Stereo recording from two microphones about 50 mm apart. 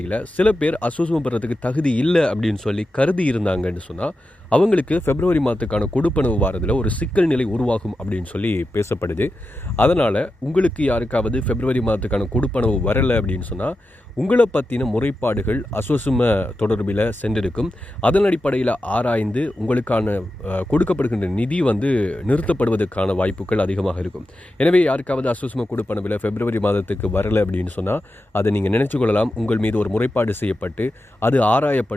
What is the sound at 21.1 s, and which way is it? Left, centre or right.
Speech, left.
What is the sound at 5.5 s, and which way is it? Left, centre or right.
Speech, left.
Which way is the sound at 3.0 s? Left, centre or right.
Left.